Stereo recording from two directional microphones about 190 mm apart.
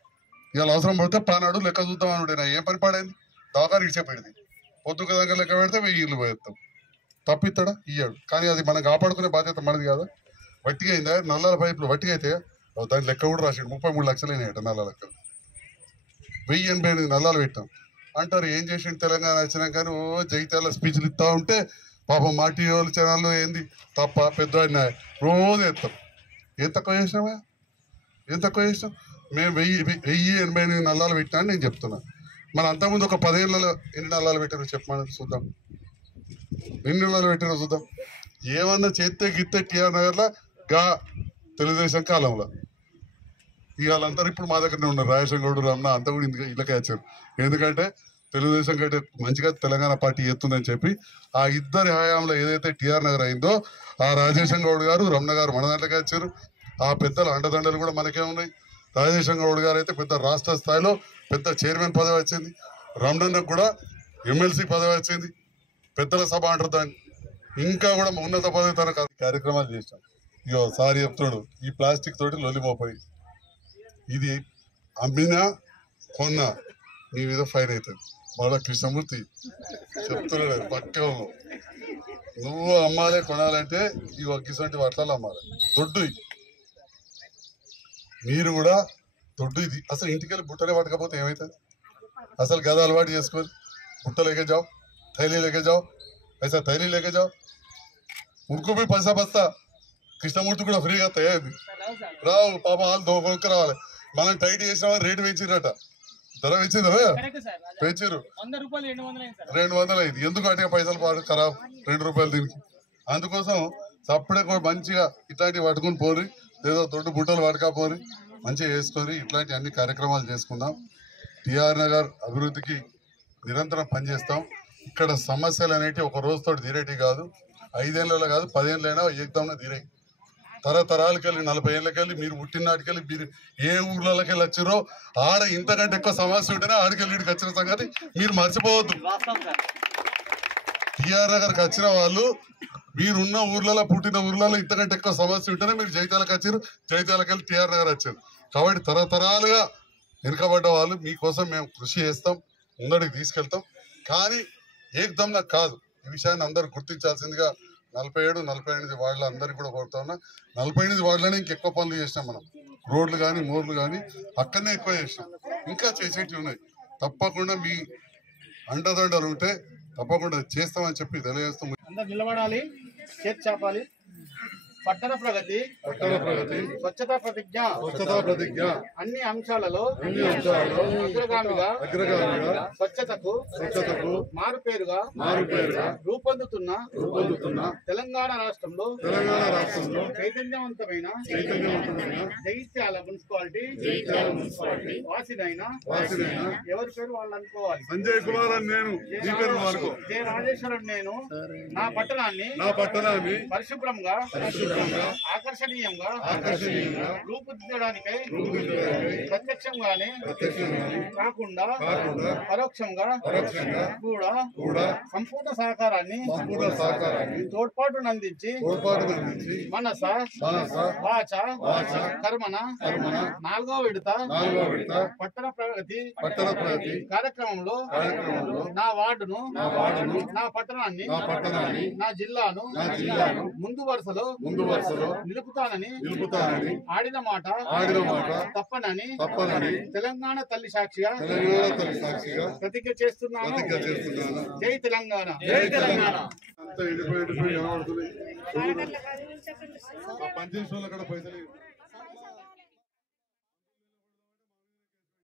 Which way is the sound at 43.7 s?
25° right (ahead or behind).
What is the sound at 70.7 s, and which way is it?
Speech, 30° right (ahead or behind).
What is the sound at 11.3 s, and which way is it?
Speech, 55° right (ahead or behind).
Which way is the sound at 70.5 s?
50° right (ahead or behind).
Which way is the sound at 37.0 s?
30° right (ahead or behind).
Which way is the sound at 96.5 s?
25° right (ahead or behind).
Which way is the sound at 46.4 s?
25° right (ahead or behind).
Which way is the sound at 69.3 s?
25° right (ahead or behind).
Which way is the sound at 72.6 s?
40° right (ahead or behind).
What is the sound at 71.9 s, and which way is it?
Speech, 25° right (ahead or behind).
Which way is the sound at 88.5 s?
50° right (ahead or behind).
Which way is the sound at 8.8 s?
55° right (ahead or behind).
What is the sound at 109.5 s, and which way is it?
A man's voice, 25° right (ahead or behind).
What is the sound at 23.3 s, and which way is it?
A man's voice, 55° right (ahead or behind).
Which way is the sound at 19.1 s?
30° right (ahead or behind).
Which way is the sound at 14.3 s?
25° right (ahead or behind).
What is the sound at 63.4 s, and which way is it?
Speech, 50° right (ahead or behind).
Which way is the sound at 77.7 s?
30° right (ahead or behind).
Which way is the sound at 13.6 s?
50° right (ahead or behind).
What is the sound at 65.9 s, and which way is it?
Speech, 50° right (ahead or behind).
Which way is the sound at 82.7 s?
25° right (ahead or behind).